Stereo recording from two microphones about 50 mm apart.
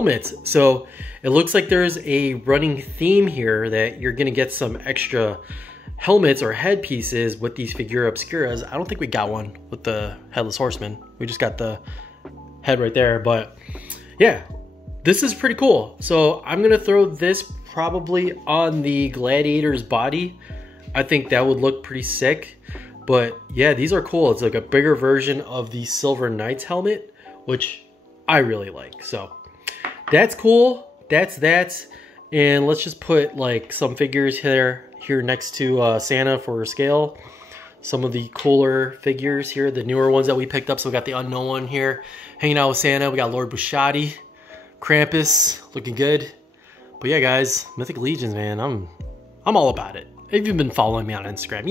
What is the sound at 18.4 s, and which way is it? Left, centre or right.
Speech, right.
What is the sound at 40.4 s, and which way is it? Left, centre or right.
Speech, right.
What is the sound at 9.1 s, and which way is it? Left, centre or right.
Speech, centre.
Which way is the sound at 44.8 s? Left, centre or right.
Right.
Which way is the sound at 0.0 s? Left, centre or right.
Right.